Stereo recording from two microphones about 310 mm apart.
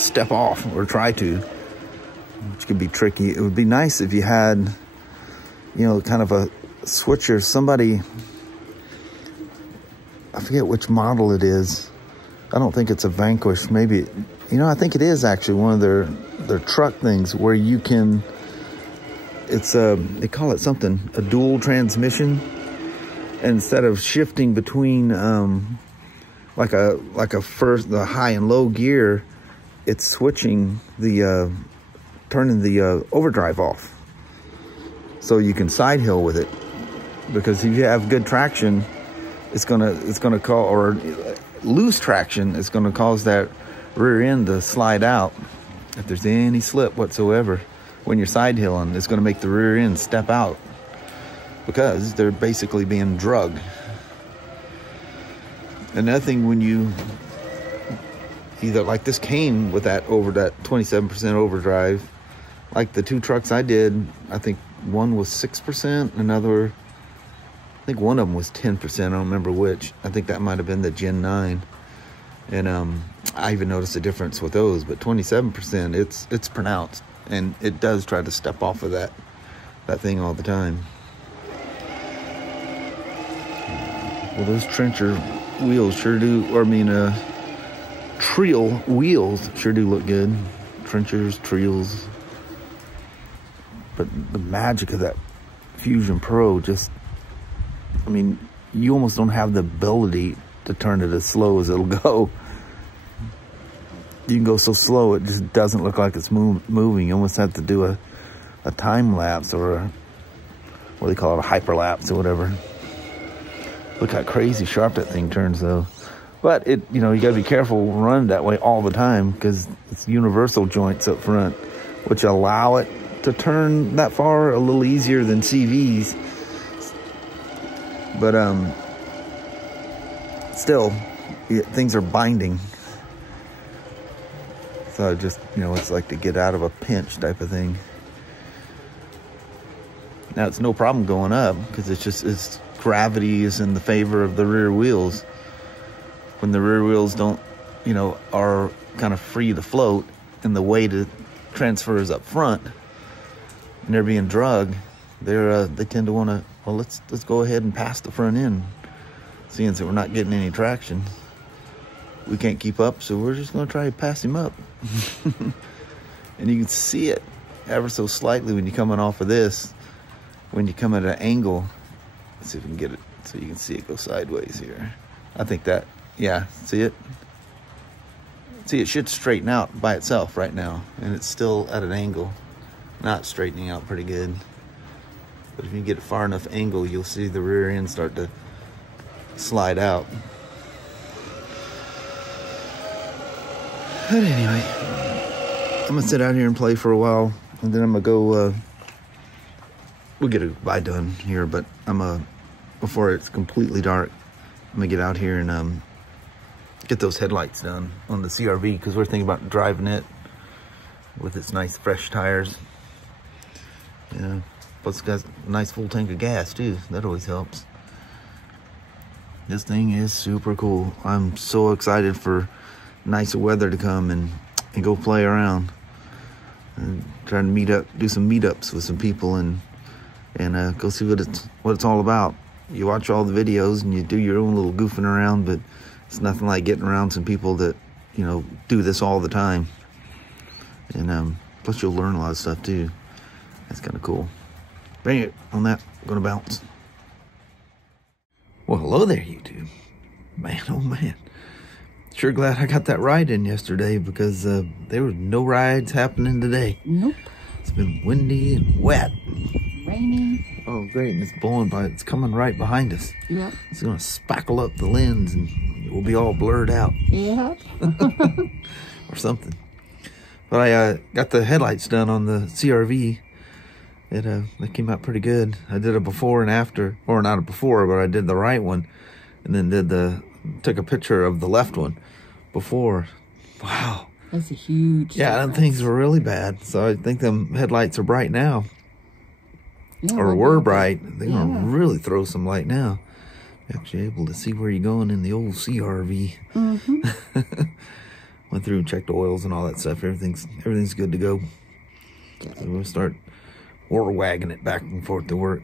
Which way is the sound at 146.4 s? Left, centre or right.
Centre.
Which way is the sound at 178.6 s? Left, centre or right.
Centre.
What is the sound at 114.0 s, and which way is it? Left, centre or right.
Speech, centre.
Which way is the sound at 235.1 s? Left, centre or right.
Centre.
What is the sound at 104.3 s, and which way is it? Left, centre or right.
Speech, centre.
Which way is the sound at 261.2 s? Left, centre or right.
Centre.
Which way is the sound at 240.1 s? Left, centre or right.
Centre.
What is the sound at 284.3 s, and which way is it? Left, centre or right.
Speech, centre.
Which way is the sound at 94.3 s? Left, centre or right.
Centre.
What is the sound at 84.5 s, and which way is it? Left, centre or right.
Speech, centre.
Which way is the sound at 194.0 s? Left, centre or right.
Centre.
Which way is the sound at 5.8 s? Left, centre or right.
Centre.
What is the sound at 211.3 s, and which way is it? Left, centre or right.
Speech, centre.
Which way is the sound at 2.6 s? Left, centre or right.
Centre.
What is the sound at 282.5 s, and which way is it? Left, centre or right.
Speech, centre.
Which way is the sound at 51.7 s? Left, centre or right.
Centre.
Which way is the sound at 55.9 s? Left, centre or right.
Centre.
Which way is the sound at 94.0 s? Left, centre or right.
Centre.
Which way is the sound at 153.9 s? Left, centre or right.
Centre.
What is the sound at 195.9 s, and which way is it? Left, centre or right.
Speech, centre.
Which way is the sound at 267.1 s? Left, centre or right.
Centre.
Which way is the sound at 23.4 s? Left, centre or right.
Centre.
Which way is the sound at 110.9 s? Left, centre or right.
Centre.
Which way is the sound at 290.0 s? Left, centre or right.
Centre.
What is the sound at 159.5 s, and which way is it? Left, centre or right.
Speech, centre.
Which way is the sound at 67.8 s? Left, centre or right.
Centre.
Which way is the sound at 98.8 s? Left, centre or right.
Centre.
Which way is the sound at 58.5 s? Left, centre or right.
Centre.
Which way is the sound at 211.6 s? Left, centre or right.
Centre.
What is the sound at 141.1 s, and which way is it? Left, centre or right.
Speech, centre.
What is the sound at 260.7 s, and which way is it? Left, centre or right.
Chime, centre.